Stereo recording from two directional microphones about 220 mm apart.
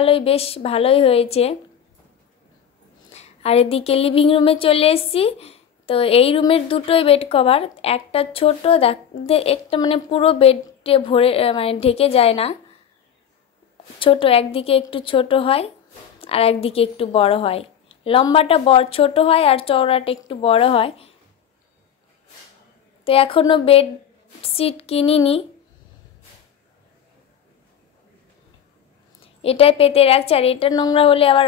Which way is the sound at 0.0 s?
25° left (ahead or behind).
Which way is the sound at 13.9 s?
25° left (ahead or behind).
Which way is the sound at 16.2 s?
25° left (ahead or behind).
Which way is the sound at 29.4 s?
25° left (ahead or behind).